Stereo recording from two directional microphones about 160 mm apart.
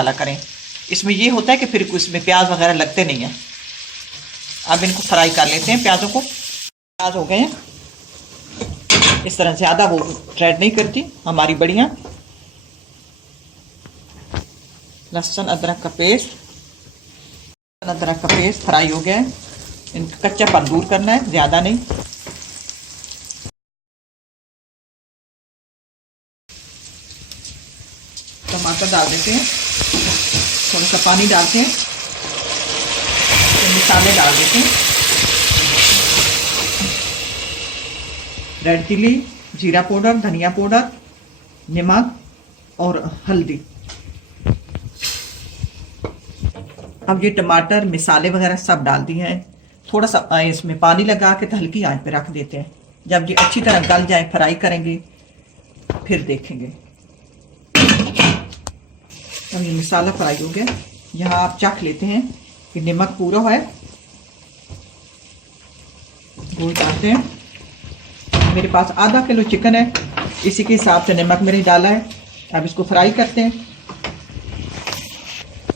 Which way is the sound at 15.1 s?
30° right (ahead or behind).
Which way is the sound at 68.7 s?
40° left (ahead or behind).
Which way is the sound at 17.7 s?
25° right (ahead or behind).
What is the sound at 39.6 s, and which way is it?
Speech, 60° left (ahead or behind).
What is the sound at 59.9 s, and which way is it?
Speech, 50° left (ahead or behind).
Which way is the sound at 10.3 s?
40° right (ahead or behind).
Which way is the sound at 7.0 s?
40° right (ahead or behind).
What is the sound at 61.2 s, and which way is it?
Speech, 40° left (ahead or behind).